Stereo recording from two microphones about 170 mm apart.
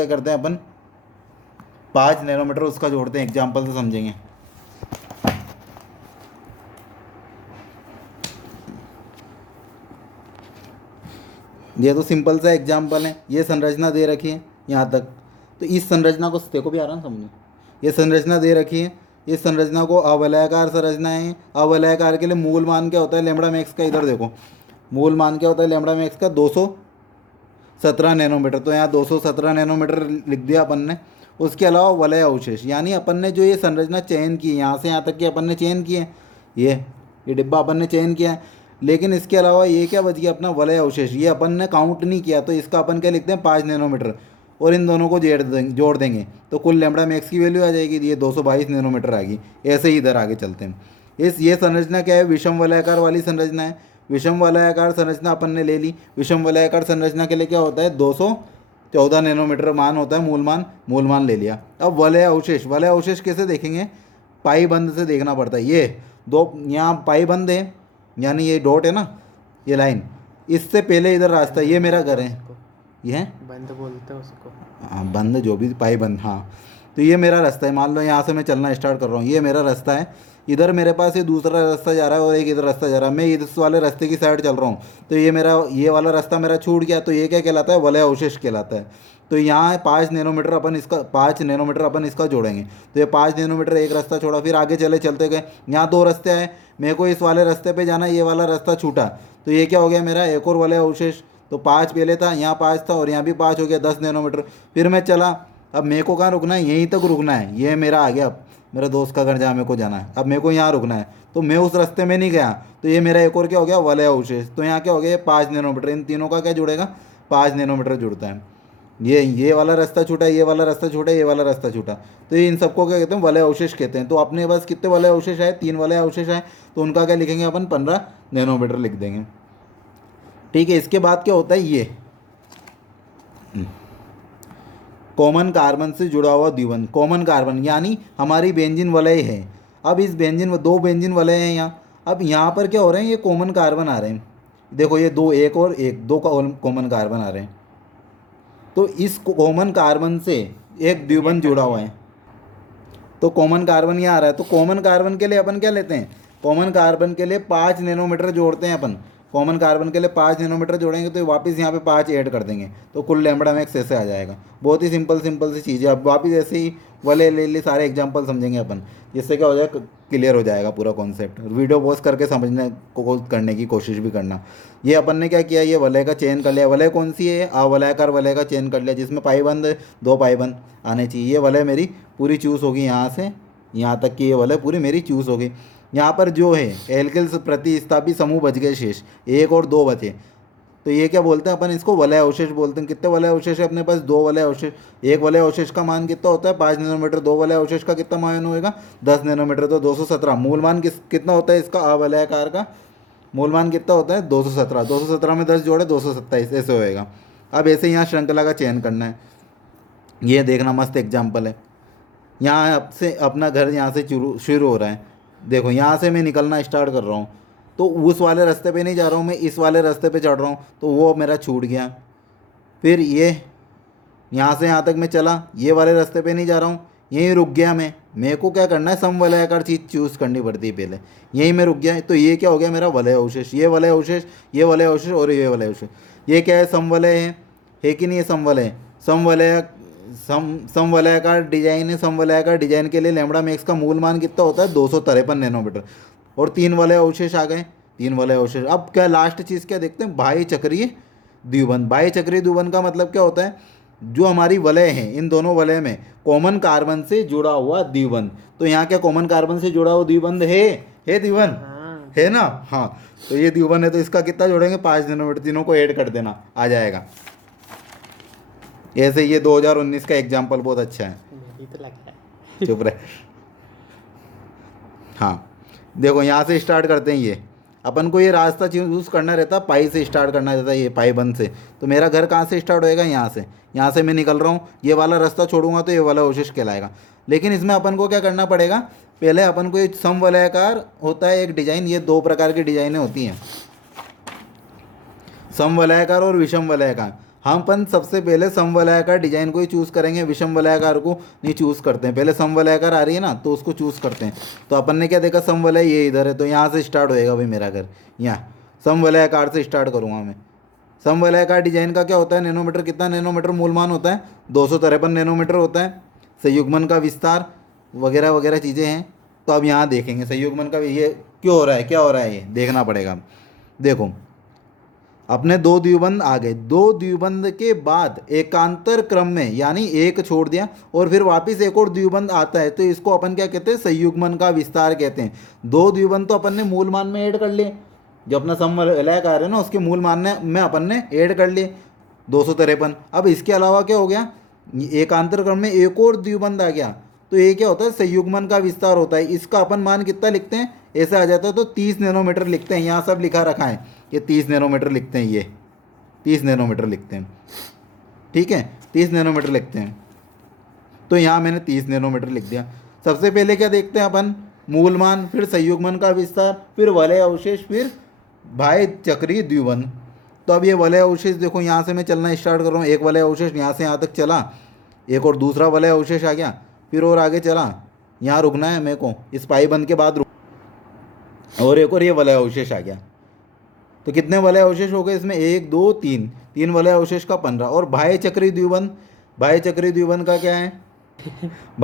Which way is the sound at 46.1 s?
45° left (ahead or behind).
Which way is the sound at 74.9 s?
45° left (ahead or behind).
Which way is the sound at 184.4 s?
45° left (ahead or behind).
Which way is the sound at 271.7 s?
25° right (ahead or behind).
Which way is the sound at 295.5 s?
50° left (ahead or behind).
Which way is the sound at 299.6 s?
50° left (ahead or behind).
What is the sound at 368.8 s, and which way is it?
A man's voice, 55° left (ahead or behind).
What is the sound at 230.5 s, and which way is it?
Speech, 50° left (ahead or behind).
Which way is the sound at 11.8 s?
45° left (ahead or behind).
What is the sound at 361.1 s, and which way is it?
Speech, 50° left (ahead or behind).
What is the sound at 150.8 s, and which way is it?
A man's voice, 45° left (ahead or behind).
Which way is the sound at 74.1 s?
20° right (ahead or behind).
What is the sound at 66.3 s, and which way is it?
A man's voice, 40° left (ahead or behind).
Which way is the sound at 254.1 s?
50° left (ahead or behind).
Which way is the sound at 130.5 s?
45° left (ahead or behind).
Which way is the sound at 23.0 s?
45° left (ahead or behind).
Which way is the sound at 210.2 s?
50° left (ahead or behind).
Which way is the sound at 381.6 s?
40° left (ahead or behind).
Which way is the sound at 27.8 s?
50° left (ahead or behind).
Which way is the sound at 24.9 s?
35° left (ahead or behind).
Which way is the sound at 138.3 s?
45° left (ahead or behind).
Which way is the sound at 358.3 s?
45° left (ahead or behind).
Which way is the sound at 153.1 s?
40° left (ahead or behind).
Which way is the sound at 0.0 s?
50° left (ahead or behind).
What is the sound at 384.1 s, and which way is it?
A man's voice, 45° left (ahead or behind).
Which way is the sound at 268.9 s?
45° left (ahead or behind).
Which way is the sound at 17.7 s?
45° left (ahead or behind).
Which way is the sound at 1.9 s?
45° left (ahead or behind).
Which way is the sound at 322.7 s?
55° left (ahead or behind).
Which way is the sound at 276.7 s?
50° left (ahead or behind).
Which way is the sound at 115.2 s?
45° left (ahead or behind).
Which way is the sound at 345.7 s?
45° left (ahead or behind).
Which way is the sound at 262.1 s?
50° left (ahead or behind).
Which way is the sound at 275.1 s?
50° left (ahead or behind).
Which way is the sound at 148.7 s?
45° left (ahead or behind).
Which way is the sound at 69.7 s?
45° left (ahead or behind).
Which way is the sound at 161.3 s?
45° left (ahead or behind).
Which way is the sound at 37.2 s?
35° left (ahead or behind).